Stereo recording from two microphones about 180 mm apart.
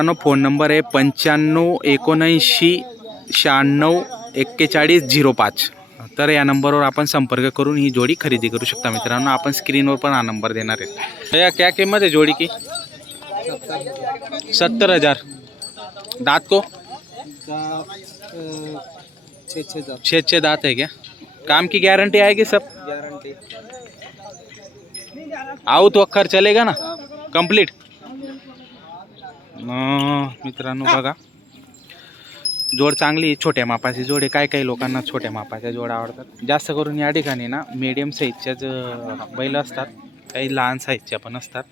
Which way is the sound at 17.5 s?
45° left (ahead or behind).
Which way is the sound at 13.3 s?
40° left (ahead or behind).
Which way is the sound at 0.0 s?
10° right (ahead or behind).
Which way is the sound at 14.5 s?
Centre (ahead or behind).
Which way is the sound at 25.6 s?
5° right (ahead or behind).